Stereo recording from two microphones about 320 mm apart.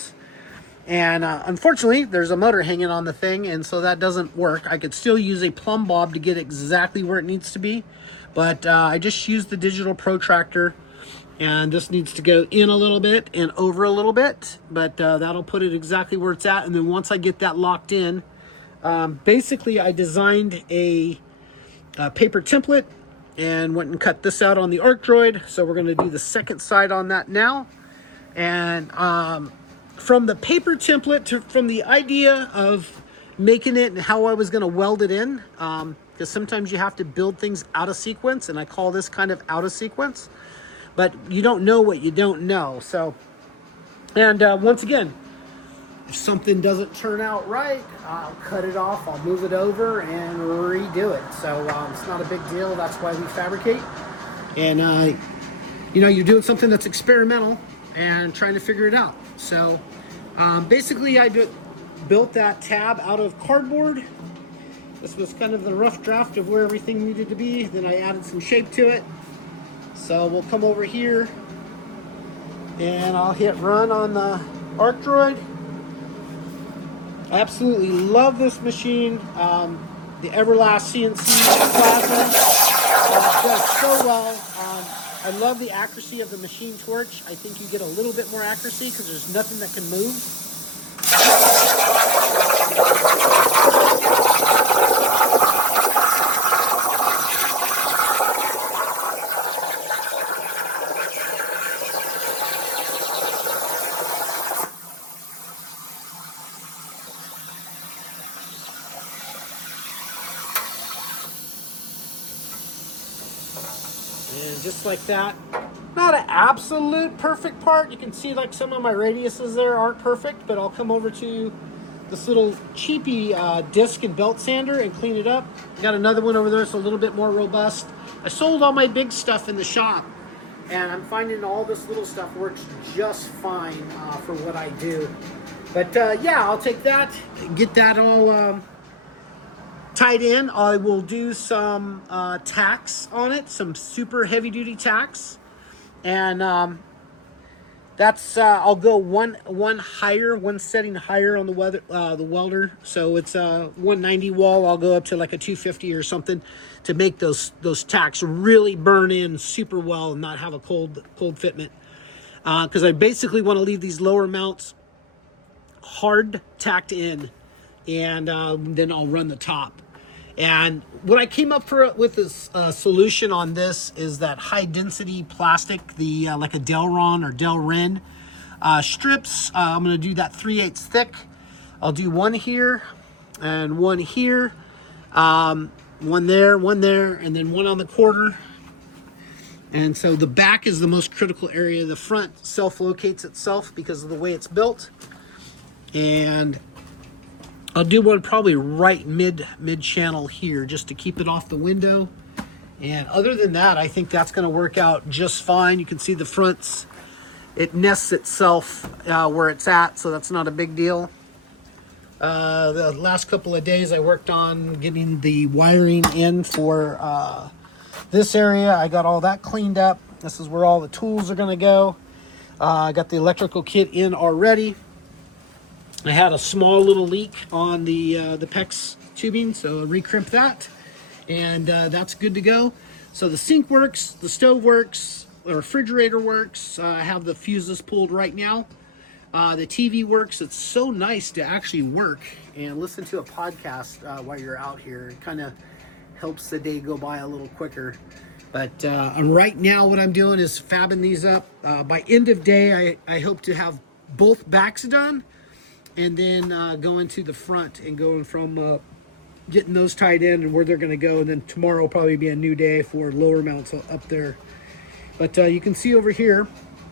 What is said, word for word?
And uh, unfortunately, there's a motor hanging on the thing, and so that doesn't work. I could still use a plumb bob to get exactly where it needs to be, but uh, I just used the digital protractor, and this needs to go in a little bit and over a little bit, but uh, that'll put it exactly where it's at. And then once I get that locked in, um, basically I designed a, a paper template and went and cut this out on the ArcDroid. So we're going to do the second side on that now. And um, from the paper template to from the idea of making it and how I was going to weld it in, um, because sometimes you have to build things out of sequence, and I call this kind of out of sequence, but you don't know what you don't know. So, and uh, once again, if something doesn't turn out right, I'll cut it off, I'll move it over and redo it. So um, it's not a big deal. That's why we fabricate. And uh, you know, you're doing something that's experimental and trying to figure it out. So um, basically I do, built that tab out of cardboard. This was kind of the rough draft of where everything needed to be. Then I added some shape to it. So we'll come over here and I'll hit run on the ArcDroid. I absolutely love this machine. Um, the Everlast C N C plasma uh, does so well. Um, I love the accuracy of the machine torch. I think you get a little bit more accuracy because there's nothing that can move. And just like that, not an absolute perfect part. You can see like some of my radiuses there aren't perfect, but I'll come over to this little cheapy uh, disc and belt sander and clean it up. Got another one over there, it's a little bit more robust. I sold all my big stuff in the shop, and I'm finding all this little stuff works just fine uh, for what I do. But uh, yeah, I'll take that, get that all um, tied in. I will do some uh, tacks on it, some super heavy duty tacks, and um, that's uh, I'll go one one higher, one setting higher on the weather uh, the welder. So it's a one ninety wall. I'll go up to like a two fifty or something to make those those tacks really burn in super well and not have a cold cold fitment. Because uh, I basically want to leave these lower mounts hard tacked in, and uh, then I'll run the top. And what I came up for, with this uh, solution on this is that high density plastic, the uh, like a Delron or Delrin uh, strips. Uh, I'm going to do that three eighths thick. I'll do one here and one here, um, one there, one there, and then one on the quarter. And so the back is the most critical area. The front self-locates itself because of the way it's built. And I'll do one probably right mid mid channel here just to keep it off the window. And other than that, I think that's going to work out just fine. You can see the fronts, it nests itself uh, where it's at, so that's not a big deal. Uh, the last couple of days I worked on getting the wiring in for uh, this area. I got all that cleaned up. This is where all the tools are going to go. Uh, I got the electrical kit in already. I had a small little leak on the uh, the PEX tubing, so I recrimp that, and uh, that's good to go. So the sink works, the stove works, the refrigerator works. Uh, I have the fuses pulled right now. Uh, the T V works. It's so nice to actually work and listen to a podcast uh, while you're out here. It kind of helps the day go by a little quicker. But uh, right now what I'm doing is fabbing these up. Uh, by end of day, I, I hope to have both backs done, and then uh, going to the front and going from uh, getting those tied in and where they're going to go. And then tomorrow will probably be a new day for lower mounts up there. But uh, you can see over here,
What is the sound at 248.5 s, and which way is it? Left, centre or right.
Speech, centre.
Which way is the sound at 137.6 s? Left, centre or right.
Left.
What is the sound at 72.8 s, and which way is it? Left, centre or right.
Speech, left.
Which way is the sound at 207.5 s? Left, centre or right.
Centre.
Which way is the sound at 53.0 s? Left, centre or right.
Centre.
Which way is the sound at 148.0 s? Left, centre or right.
Centre.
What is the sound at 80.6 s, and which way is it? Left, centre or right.
Speech, left.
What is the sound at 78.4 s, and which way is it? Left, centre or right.
Speech, left.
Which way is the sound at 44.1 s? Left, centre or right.
Centre.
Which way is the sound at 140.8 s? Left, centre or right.
Left.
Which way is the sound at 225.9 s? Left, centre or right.
Centre.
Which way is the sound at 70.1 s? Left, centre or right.
Left.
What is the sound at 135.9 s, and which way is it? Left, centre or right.
Speech, centre.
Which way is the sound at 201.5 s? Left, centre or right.
Left.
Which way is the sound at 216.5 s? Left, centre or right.
Centre.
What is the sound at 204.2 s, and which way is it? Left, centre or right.
Speech, left.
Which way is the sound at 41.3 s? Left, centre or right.
Centre.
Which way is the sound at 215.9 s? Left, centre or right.
Left.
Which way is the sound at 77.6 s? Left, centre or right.
Left.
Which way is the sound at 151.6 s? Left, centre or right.
Left.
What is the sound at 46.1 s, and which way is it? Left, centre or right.
Speech, left.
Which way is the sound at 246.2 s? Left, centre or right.
Centre.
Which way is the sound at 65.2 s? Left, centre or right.
Left.